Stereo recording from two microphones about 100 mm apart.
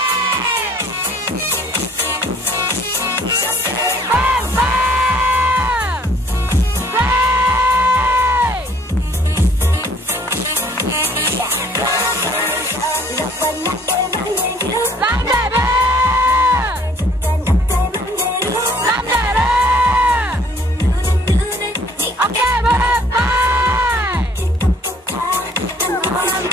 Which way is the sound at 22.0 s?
25° right (ahead or behind).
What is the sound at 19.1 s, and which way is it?
Music, 15° right (ahead or behind).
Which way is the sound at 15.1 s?
35° right (ahead or behind).